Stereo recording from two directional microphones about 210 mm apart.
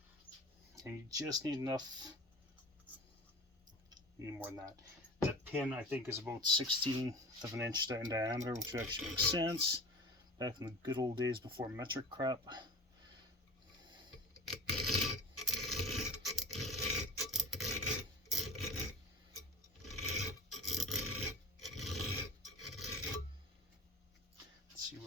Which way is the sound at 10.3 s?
20° right (ahead or behind).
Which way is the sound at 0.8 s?
15° right (ahead or behind).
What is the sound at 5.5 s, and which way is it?
Speech, 10° right (ahead or behind).